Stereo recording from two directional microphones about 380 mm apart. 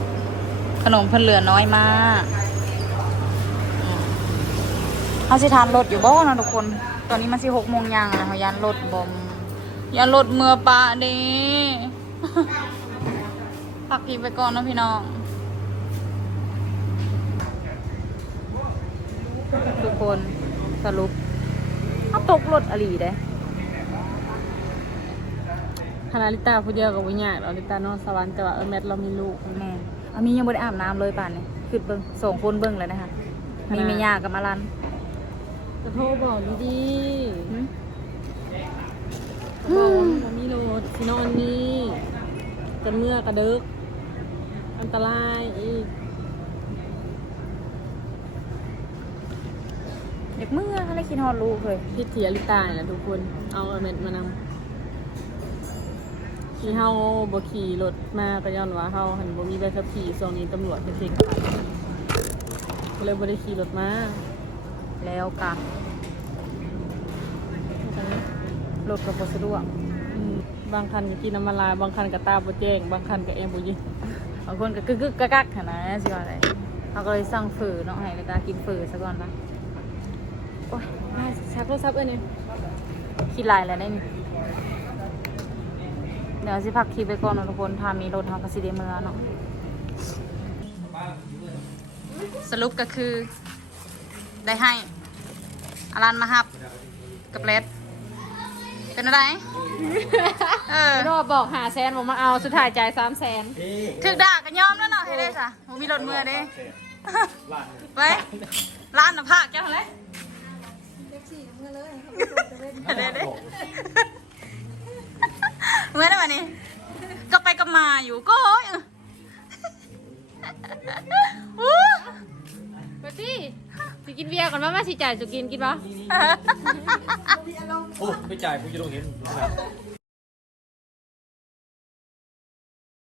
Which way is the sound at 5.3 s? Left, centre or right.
Centre.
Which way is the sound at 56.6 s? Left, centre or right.
Centre.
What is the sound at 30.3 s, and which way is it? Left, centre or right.
A woman's voice, centre.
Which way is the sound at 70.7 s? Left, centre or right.
Centre.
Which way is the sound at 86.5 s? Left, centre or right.
Centre.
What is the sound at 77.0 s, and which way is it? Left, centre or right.
Speech, centre.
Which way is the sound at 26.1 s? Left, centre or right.
Centre.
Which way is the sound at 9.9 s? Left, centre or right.
Centre.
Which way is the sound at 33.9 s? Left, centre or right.
Centre.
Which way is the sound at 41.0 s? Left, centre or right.
Centre.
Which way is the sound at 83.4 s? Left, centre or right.
Centre.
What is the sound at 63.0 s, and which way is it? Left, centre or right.
Speech, centre.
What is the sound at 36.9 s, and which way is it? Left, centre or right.
Speech, centre.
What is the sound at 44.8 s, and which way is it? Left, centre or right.
Speech, centre.